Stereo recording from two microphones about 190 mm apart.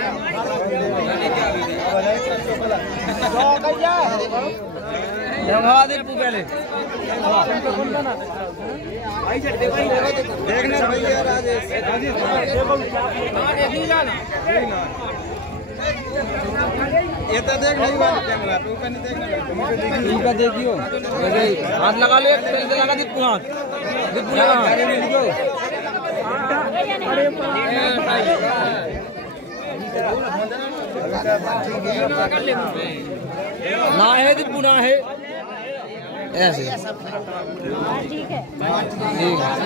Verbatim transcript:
हवा दे तू पहले देखना भैया राजेश ये तो देख नहीं हुआ कैमरा तू का नहीं देखना तू का देखियो हाथ लगा ले तेरे लगा दी हाथ दीपू लगा अरे देखियो ना है दीपू ना है ऐसे ठीक है ठीक है।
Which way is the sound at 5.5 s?
40° right (ahead or behind).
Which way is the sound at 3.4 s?
35° right (ahead or behind).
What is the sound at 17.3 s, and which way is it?
A man's voice, 65° left (ahead or behind).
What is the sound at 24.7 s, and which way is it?
Speech, 45° left (ahead or behind).